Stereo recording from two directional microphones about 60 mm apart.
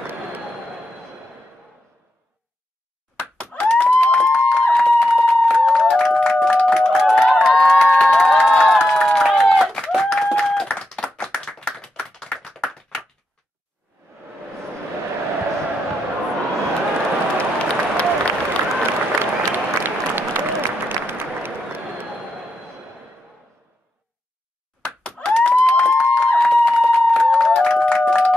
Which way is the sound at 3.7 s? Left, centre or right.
Left.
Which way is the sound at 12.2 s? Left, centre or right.
Centre.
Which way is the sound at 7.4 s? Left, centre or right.
Centre.